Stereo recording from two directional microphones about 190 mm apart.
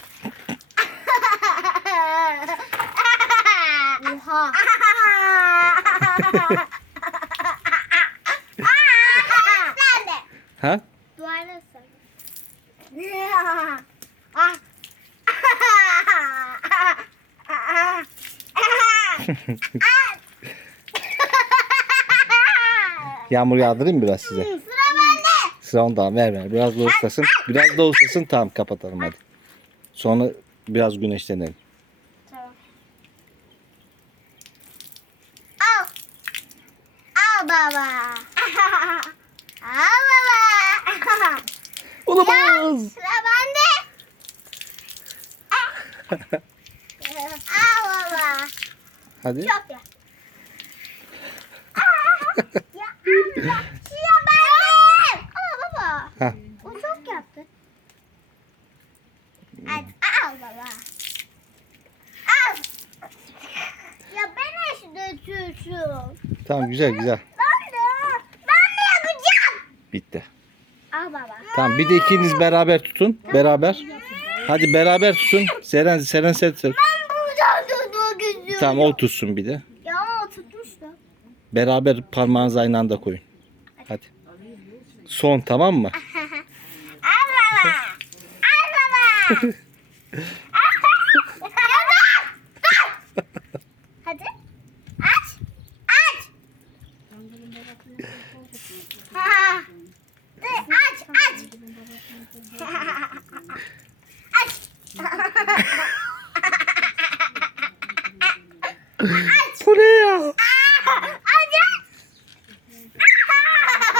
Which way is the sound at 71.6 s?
20° right (ahead or behind).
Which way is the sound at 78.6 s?
30° right (ahead or behind).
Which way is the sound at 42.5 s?
25° right (ahead or behind).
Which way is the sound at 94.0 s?
5° right (ahead or behind).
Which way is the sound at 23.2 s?
15° right (ahead or behind).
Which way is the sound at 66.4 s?
20° right (ahead or behind).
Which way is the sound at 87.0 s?
5° right (ahead or behind).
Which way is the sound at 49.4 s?
10° right (ahead or behind).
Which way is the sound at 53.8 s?
15° right (ahead or behind).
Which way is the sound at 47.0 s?
Centre (ahead or behind).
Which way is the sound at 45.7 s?
20° right (ahead or behind).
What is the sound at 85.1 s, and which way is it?
Speech, 25° right (ahead or behind).